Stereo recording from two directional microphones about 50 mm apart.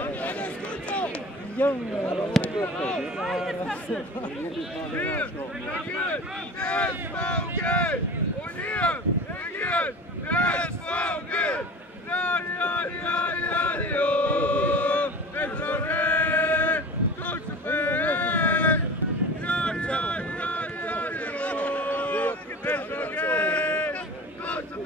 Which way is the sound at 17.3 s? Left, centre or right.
Left.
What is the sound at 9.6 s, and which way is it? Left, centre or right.
Battle cry, left.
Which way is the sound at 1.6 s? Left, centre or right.
Left.